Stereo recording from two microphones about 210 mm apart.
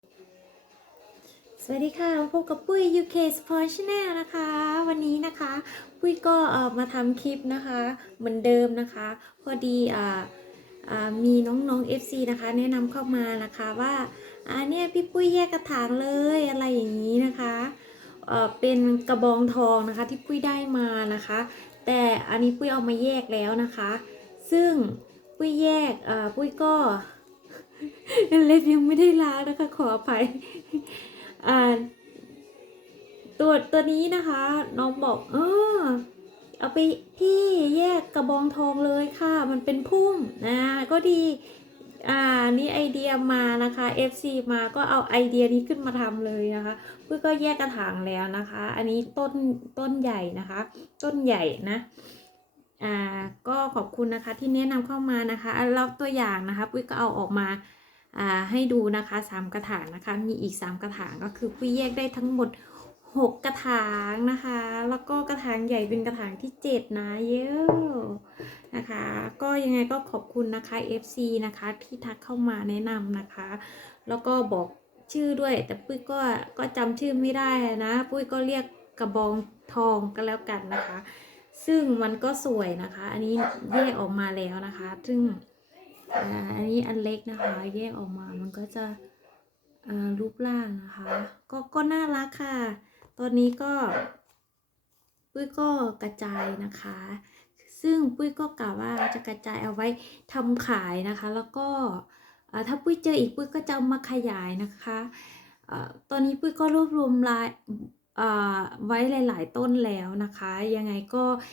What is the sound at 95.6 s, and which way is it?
Speech, 10° right (ahead or behind).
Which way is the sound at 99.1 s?
10° right (ahead or behind).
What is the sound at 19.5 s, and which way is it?
Speech, 10° right (ahead or behind).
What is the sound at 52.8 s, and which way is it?
A woman's voice, 10° right (ahead or behind).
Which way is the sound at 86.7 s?
15° right (ahead or behind).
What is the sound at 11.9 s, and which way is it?
Speech, 10° right (ahead or behind).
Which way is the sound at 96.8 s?
25° right (ahead or behind).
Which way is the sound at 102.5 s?
10° right (ahead or behind).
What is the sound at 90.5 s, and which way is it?
Speech, 15° right (ahead or behind).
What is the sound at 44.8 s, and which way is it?
A woman's voice, 10° right (ahead or behind).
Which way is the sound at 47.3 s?
10° right (ahead or behind).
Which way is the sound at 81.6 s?
10° right (ahead or behind).